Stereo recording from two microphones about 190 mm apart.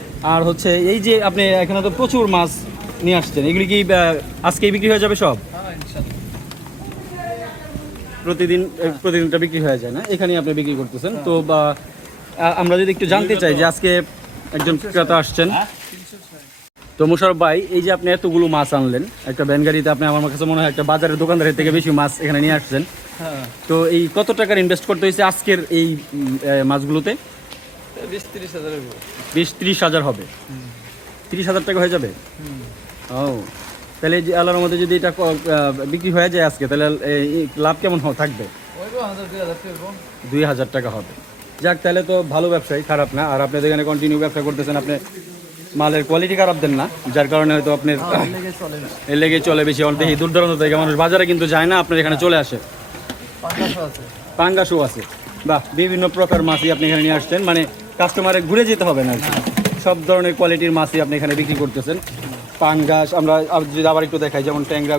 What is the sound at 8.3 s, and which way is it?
Speech, 10° right (ahead or behind).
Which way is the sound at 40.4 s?
5° right (ahead or behind).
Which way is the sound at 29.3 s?
5° right (ahead or behind).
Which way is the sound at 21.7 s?
10° right (ahead or behind).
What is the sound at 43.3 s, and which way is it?
Speech, 15° right (ahead or behind).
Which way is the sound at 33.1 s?
10° right (ahead or behind).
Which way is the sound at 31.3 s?
10° right (ahead or behind).